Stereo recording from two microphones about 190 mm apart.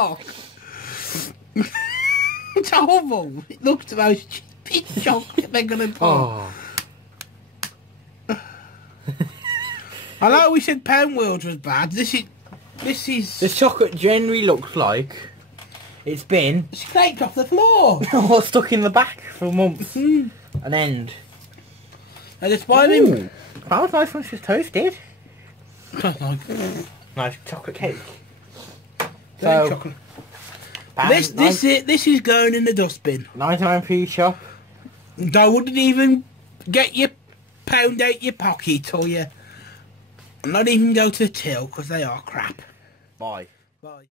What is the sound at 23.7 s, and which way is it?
Speech, 15° right (ahead or behind).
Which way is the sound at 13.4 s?
35° right (ahead or behind).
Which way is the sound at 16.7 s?
55° left (ahead or behind).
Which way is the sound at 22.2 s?
55° left (ahead or behind).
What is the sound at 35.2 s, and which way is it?
Speech, 55° left (ahead or behind).